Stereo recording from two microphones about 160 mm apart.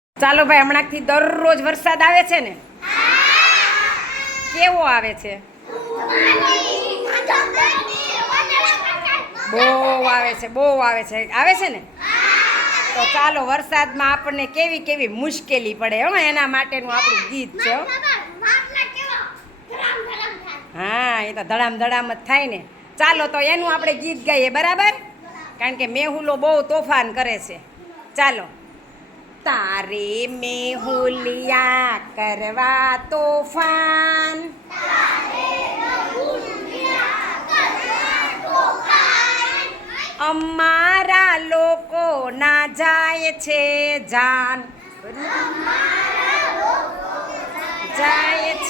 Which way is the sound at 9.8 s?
15° left (ahead or behind).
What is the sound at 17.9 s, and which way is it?
Children playing, 80° left.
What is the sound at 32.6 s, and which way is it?
Child singing, 20° right (ahead or behind).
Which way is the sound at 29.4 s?
20° right (ahead or behind).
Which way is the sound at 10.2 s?
Centre (ahead or behind).